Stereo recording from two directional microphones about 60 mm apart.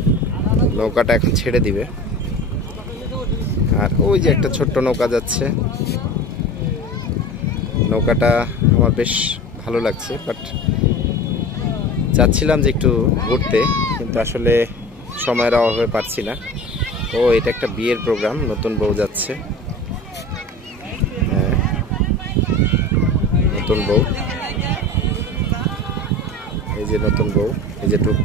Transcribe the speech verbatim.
নৌকাটা এখন ছেড়ে দিবে। আর ওই যে একটা ছোট্ট নৌকা যাচ্ছে, নৌকাটা আমার বেশ ভালো লাগছে। বাট চাচ্ছিলাম যে একটু ঘুরতে, কিন্তু আসলে সময়ের অভাবে পারছি না। ও এটা একটা বিয়ের প্রোগ্রাম, নতুন বউ যাচ্ছে। হ্যাঁ, নতুন বউ, এই যে নতুন বউ, এই যে টুক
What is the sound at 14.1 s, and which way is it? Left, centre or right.
Speech, right.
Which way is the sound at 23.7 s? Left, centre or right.
Right.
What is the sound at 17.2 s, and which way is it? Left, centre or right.
A child's voice, centre.